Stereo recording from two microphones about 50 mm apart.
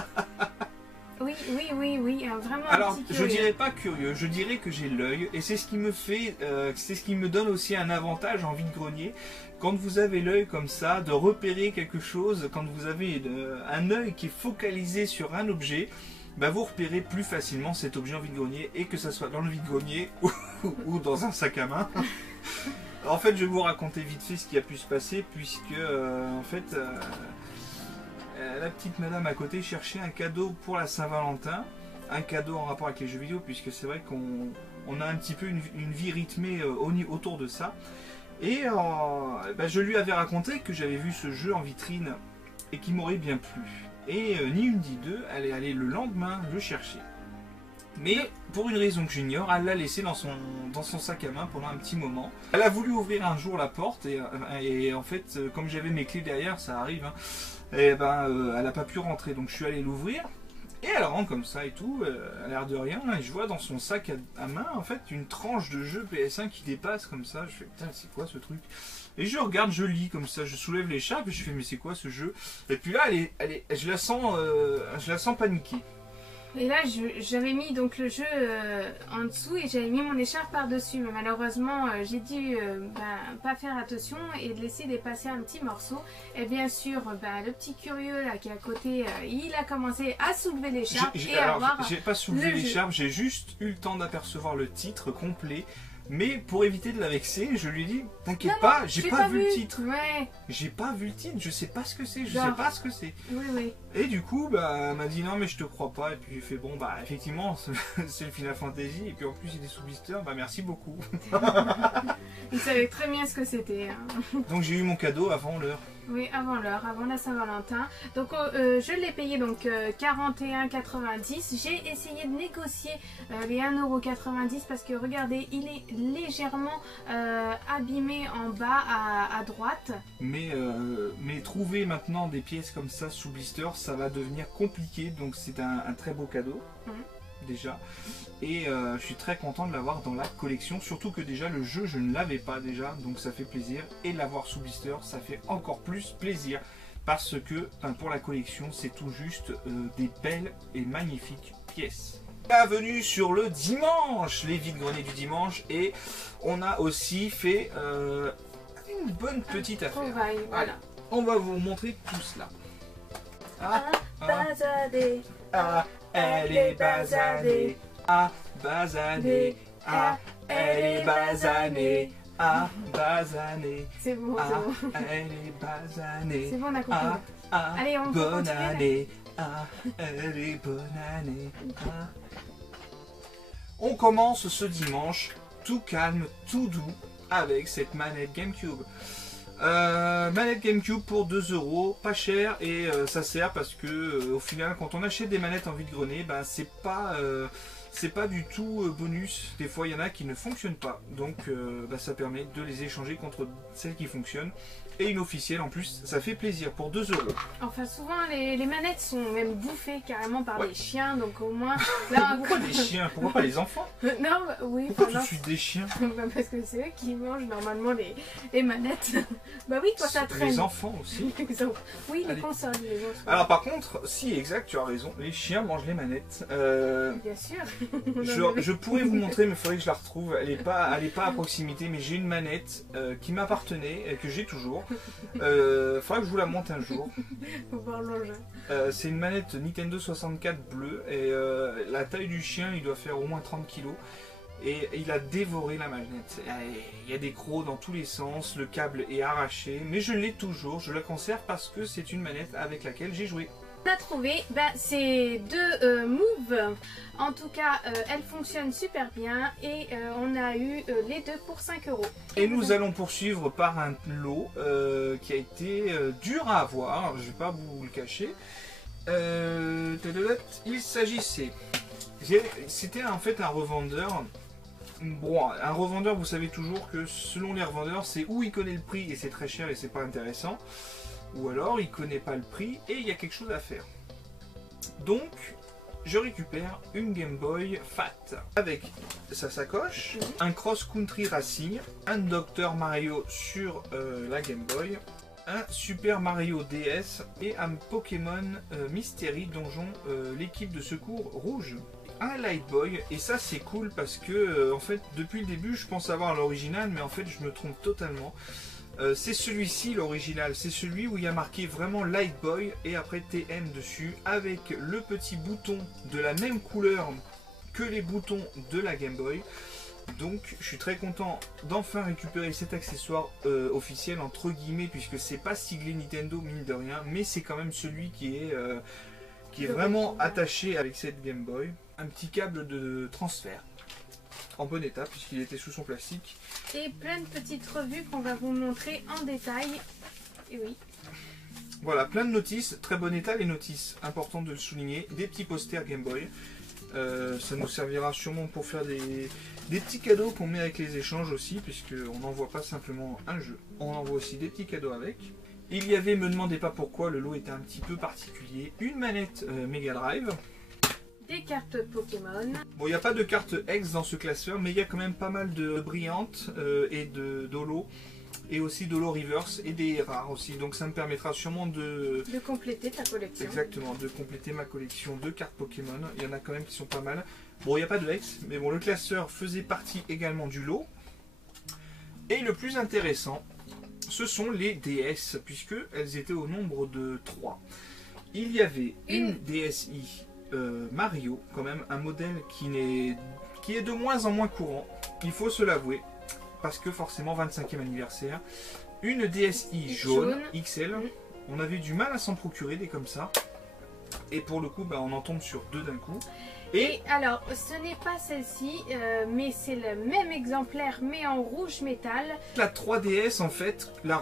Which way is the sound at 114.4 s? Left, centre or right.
Centre.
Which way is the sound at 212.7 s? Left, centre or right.
Centre.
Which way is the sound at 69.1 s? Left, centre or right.
Centre.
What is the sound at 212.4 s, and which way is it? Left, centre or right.
Speech, centre.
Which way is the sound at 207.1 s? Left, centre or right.
Centre.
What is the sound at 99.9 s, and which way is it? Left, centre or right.
Speech, centre.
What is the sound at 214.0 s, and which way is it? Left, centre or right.
Speech, centre.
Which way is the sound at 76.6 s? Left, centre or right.
Centre.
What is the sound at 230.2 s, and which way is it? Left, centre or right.
Speech, centre.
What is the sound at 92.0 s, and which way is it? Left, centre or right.
Speech, centre.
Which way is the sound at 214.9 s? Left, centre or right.
Centre.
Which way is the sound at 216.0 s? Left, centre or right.
Centre.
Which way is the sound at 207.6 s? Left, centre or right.
Centre.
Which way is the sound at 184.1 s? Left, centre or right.
Centre.